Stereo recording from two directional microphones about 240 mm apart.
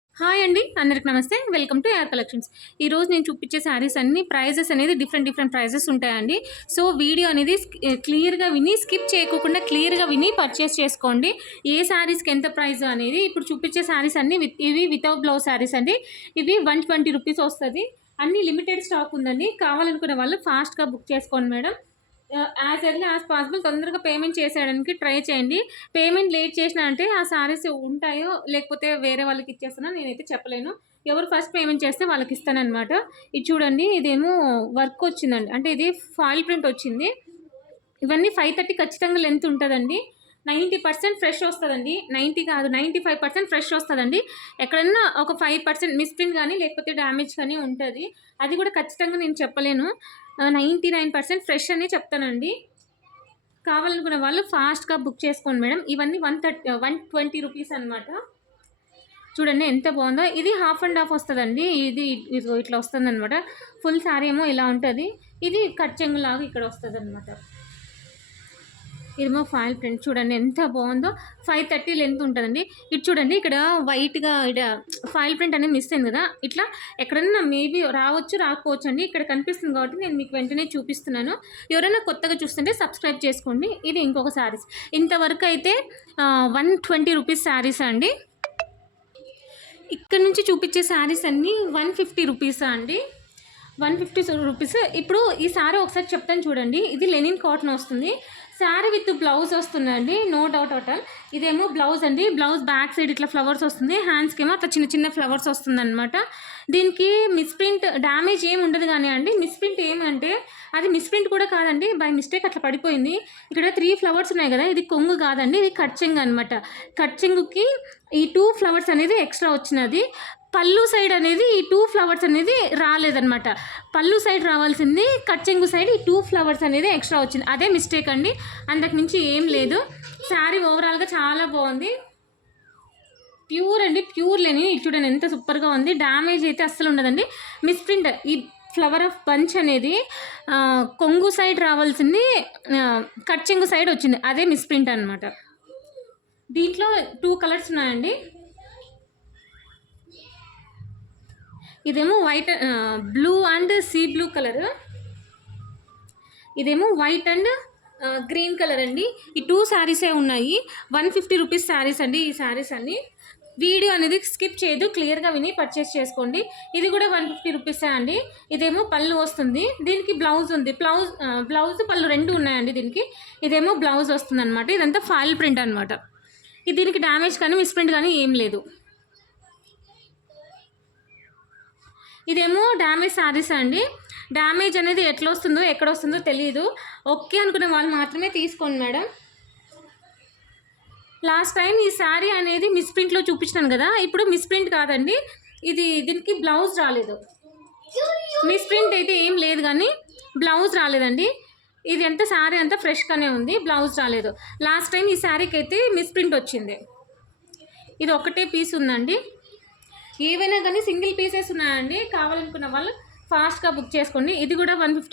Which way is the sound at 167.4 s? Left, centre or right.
Left.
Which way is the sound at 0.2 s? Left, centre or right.
Left.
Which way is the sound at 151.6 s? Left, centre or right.
Left.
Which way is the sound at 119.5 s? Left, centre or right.
Left.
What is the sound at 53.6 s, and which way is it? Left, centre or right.
A woman's voice, left.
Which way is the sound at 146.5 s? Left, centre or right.
Left.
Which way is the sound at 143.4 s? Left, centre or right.
Left.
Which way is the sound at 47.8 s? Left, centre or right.
Left.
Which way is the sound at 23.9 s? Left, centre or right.
Left.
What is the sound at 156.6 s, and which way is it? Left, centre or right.
A woman's voice, left.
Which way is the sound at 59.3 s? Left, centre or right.
Left.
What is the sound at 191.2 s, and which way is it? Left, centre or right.
A woman's voice, left.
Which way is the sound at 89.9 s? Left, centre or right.
Left.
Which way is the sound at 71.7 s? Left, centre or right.
Left.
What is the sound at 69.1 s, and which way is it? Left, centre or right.
A woman's voice, left.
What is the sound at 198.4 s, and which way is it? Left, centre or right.
A woman's voice, left.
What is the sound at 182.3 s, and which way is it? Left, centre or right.
A woman's voice, left.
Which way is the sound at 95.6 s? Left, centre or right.
Left.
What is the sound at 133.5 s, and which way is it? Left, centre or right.
A woman's voice, left.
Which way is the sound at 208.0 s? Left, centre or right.
Left.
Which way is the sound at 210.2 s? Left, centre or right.
Left.